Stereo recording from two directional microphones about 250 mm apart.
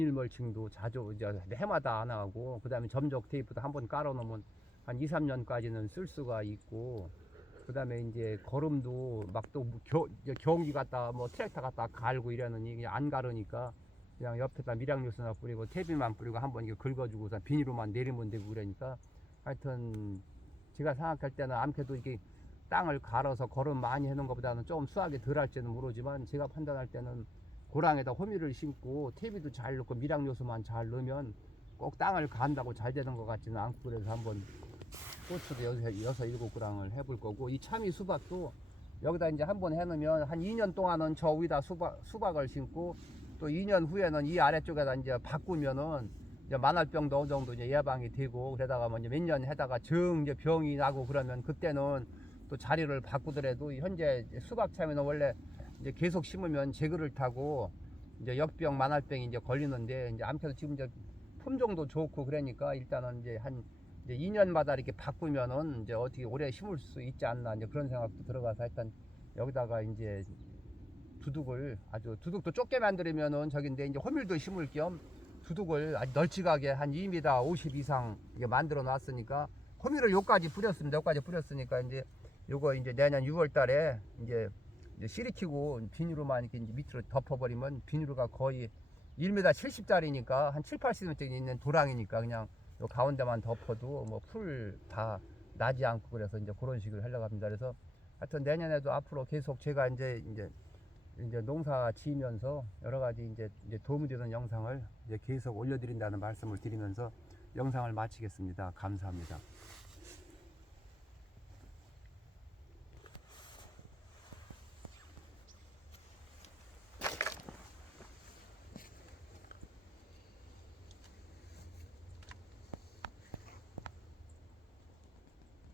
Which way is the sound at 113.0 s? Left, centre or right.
Centre.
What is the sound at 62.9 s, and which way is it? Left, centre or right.
Speech, centre.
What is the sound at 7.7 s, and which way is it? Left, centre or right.
Speech, centre.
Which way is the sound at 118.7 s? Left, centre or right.
Left.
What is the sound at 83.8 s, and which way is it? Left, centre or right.
Speech, centre.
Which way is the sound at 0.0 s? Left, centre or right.
Centre.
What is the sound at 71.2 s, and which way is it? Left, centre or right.
Speech, centre.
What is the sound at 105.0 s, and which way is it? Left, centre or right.
Speech, centre.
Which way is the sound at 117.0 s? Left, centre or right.
Centre.